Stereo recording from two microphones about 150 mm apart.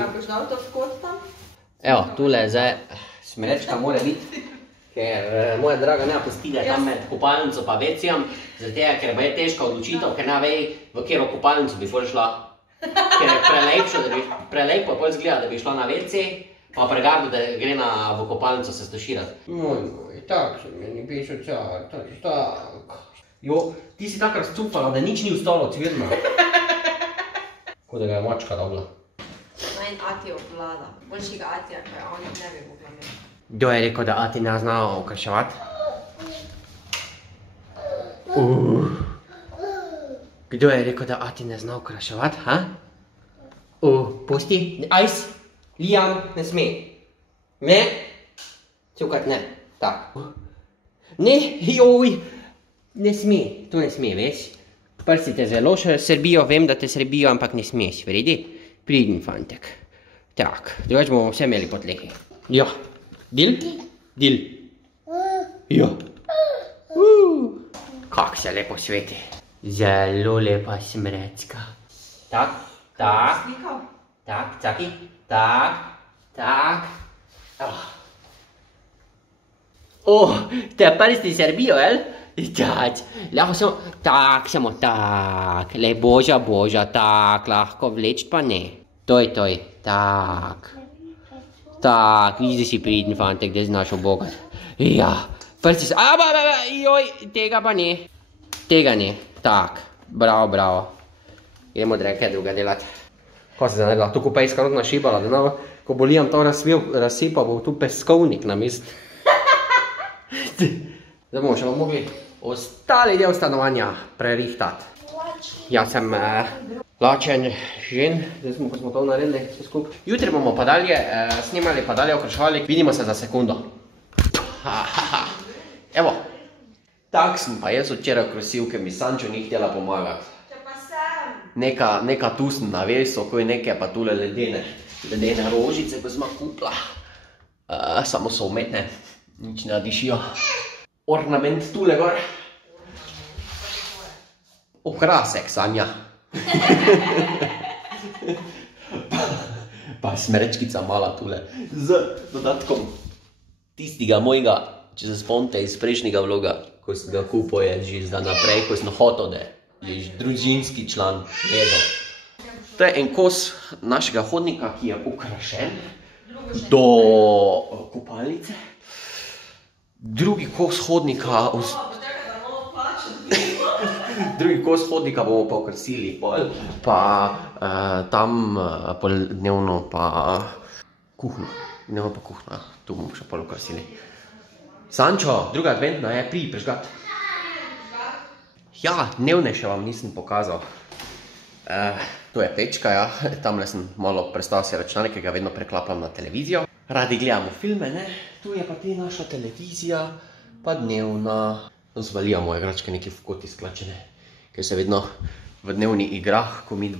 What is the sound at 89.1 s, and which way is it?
Speech, 30° left (ahead or behind).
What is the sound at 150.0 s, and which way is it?
Speech, 15° right (ahead or behind).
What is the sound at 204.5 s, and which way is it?
Speech, 30° right (ahead or behind).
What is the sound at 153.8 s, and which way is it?
Speech, 35° right (ahead or behind).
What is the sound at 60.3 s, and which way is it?
Speech, 60° left (ahead or behind).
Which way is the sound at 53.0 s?
90° left.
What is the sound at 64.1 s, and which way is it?
A man's voice, 45° left (ahead or behind).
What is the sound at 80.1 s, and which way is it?
Speech, 5° right (ahead or behind).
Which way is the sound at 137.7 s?
5° right (ahead or behind).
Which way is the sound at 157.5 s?
10° left (ahead or behind).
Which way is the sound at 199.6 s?
30° right (ahead or behind).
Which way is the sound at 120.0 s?
Centre (ahead or behind).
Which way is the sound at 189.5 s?
20° left (ahead or behind).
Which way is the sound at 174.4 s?
10° right (ahead or behind).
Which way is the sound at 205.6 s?
5° left (ahead or behind).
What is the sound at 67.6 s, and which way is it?
Speech, 10° left (ahead or behind).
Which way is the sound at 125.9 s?
10° right (ahead or behind).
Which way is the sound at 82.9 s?
25° left (ahead or behind).